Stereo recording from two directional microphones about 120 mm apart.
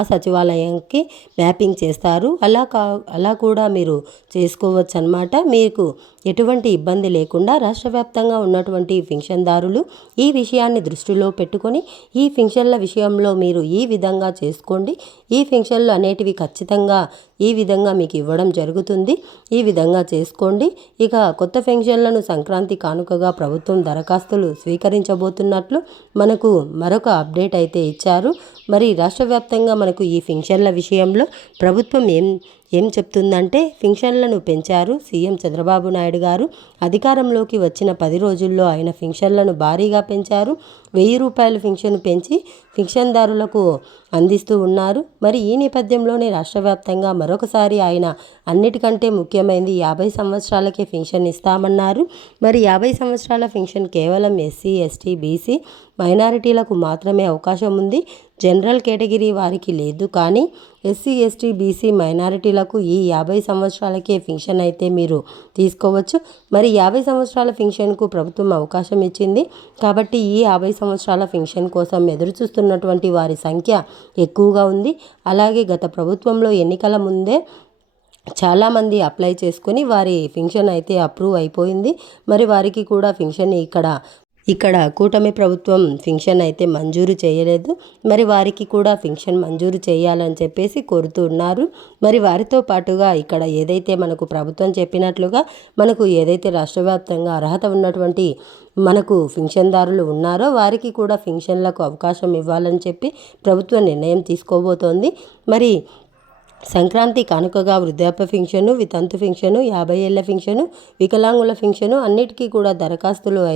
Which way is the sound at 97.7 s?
30° right (ahead or behind).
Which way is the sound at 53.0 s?
65° right (ahead or behind).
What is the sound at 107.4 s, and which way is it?
Speech, 45° right (ahead or behind).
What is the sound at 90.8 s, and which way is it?
Speech, 45° right (ahead or behind).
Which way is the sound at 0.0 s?
50° right (ahead or behind).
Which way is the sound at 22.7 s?
45° right (ahead or behind).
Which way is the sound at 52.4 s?
90° right.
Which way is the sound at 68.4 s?
35° right (ahead or behind).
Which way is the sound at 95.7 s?
35° right (ahead or behind).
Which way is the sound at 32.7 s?
75° right (ahead or behind).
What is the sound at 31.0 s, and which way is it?
Speech, 90° right.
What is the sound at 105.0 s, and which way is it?
Speech, 50° right (ahead or behind).